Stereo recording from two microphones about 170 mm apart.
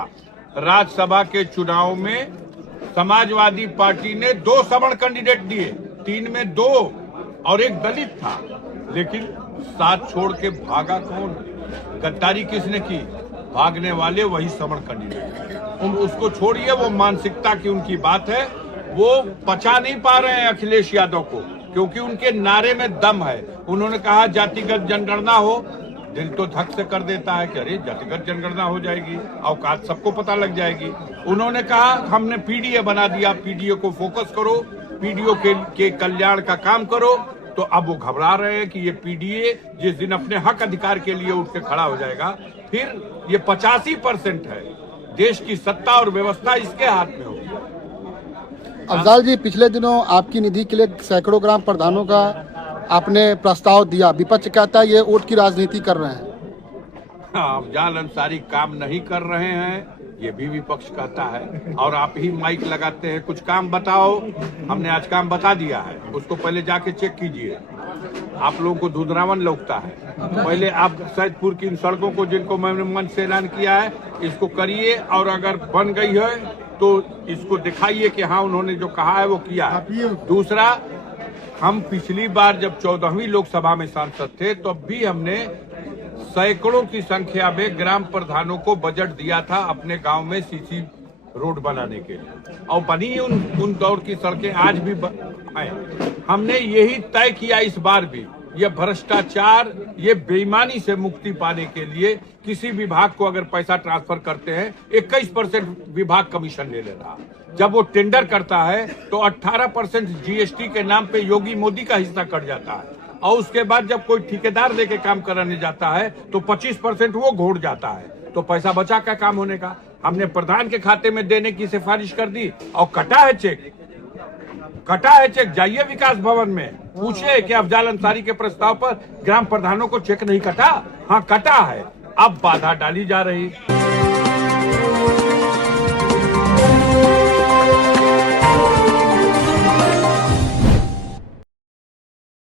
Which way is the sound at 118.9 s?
25° right (ahead or behind).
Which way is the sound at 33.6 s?
35° right (ahead or behind).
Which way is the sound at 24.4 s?
5° right (ahead or behind).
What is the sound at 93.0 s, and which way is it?
A man's voice, 5° left (ahead or behind).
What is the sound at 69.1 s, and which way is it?
A man's voice, 25° right (ahead or behind).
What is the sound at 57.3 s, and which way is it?
A man's voice, 45° right (ahead or behind).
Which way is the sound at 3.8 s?
45° right (ahead or behind).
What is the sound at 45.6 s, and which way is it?
A man's voice, 35° right (ahead or behind).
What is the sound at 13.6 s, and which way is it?
A man's voice, 40° right (ahead or behind).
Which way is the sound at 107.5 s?
25° right (ahead or behind).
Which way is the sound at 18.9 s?
Centre (ahead or behind).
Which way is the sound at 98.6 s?
30° right (ahead or behind).